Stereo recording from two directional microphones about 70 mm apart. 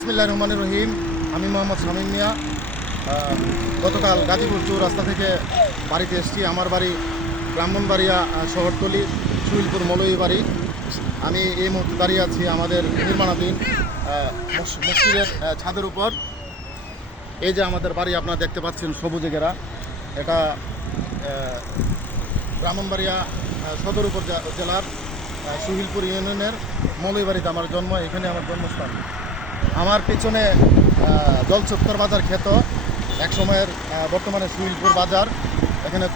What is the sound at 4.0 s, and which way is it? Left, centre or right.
Speech, right.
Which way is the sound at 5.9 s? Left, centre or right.
Right.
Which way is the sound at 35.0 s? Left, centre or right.
Right.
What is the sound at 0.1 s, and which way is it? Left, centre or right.
Speech, right.